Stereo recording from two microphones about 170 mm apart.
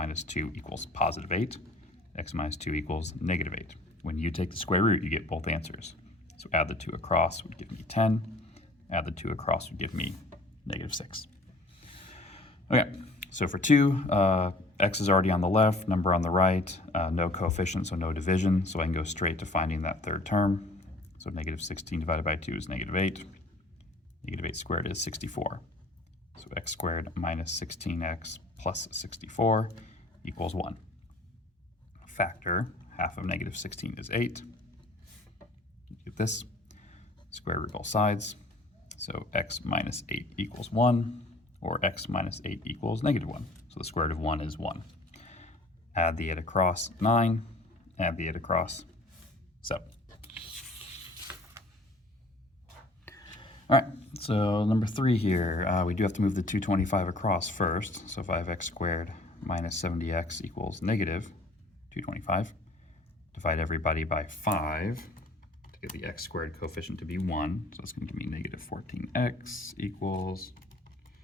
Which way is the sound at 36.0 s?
45° left (ahead or behind).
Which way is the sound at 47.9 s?
40° left (ahead or behind).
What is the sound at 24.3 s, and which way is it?
Speech, 40° left (ahead or behind).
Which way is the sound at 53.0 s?
20° left (ahead or behind).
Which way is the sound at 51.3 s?
15° right (ahead or behind).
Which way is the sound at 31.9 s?
50° left (ahead or behind).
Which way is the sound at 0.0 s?
45° left (ahead or behind).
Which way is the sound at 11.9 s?
40° left (ahead or behind).